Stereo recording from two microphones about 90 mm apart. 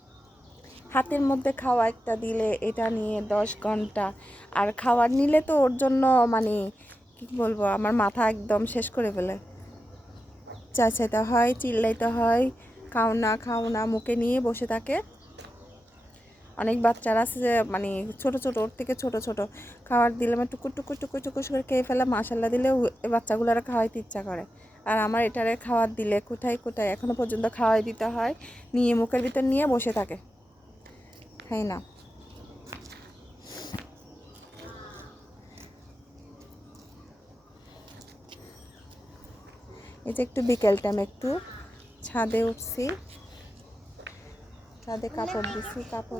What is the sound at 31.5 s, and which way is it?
Speech, 35° left (ahead or behind).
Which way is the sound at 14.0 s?
20° left (ahead or behind).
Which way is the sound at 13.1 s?
30° left (ahead or behind).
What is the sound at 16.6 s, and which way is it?
A woman's voice, 15° left (ahead or behind).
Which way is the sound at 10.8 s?
25° left (ahead or behind).